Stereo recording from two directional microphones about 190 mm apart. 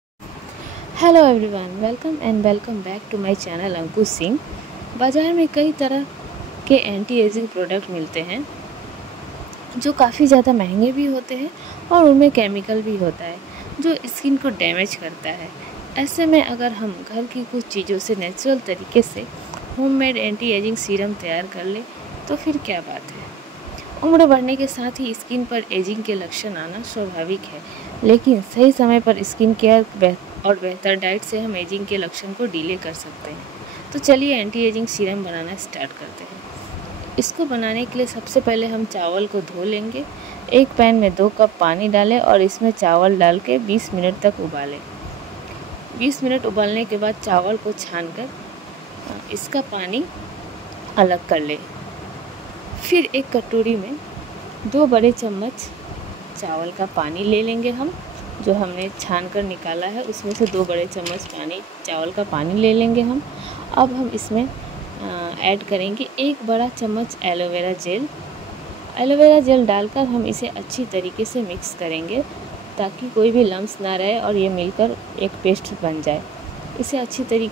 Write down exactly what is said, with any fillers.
Hello everyone, welcome and welcome back to my channel अंकुश सिंह। बाज़ार में कई तरह के एंटी एजिंग प्रोडक्ट मिलते हैं जो काफ़ी ज़्यादा महंगे भी होते हैं और उनमें केमिकल भी होता है जो स्किन को डैमेज करता है। ऐसे में अगर हम घर की कुछ चीज़ों से नेचुरल तरीके से होममेड एंटी एजिंग सीरम तैयार कर ले तो फिर क्या बात है। उम्र बढ़ने के साथ ही स्किन पर एजिंग के लक्षण आना स्वाभाविक है, लेकिन सही समय पर स्किन केयर और बेहतर डाइट से हम एजिंग के लक्षण को डिले कर सकते हैं। तो चलिए एंटी एजिंग सीरम बनाना स्टार्ट करते हैं। इसको बनाने के लिए सबसे पहले हम चावल को धो लेंगे। एक पैन में दो कप पानी डालें और इसमें चावल डाल के बीस मिनट तक उबालें। बीस मिनट उबालने के बाद चावल को छानकर इसका पानी अलग कर लें। फिर एक कटोरी में दो बड़े चम्मच चावल का पानी ले लेंगे। हम जो हमने छान कर निकाला है उसमें से दो बड़े चम्मच पानी चावल का पानी ले लेंगे हम। अब हम इसमें ऐड करेंगे एक बड़ा चम्मच एलोवेरा जेल। एलोवेरा जेल डालकर हम इसे अच्छी तरीके से मिक्स करेंगे ताकि कोई भी लम्स ना रहे और ये मिलकर एक पेस्ट बन जाए। इसे अच्छी तरीके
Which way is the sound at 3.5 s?
35° right (ahead or behind).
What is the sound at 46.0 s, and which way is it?
Speech, 40° right (ahead or behind).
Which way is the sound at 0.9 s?
35° right (ahead or behind).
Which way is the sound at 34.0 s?
40° right (ahead or behind).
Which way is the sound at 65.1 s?
30° right (ahead or behind).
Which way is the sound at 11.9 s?
35° right (ahead or behind).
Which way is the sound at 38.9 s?
40° right (ahead or behind).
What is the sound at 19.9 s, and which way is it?
Speech, 45° right (ahead or behind).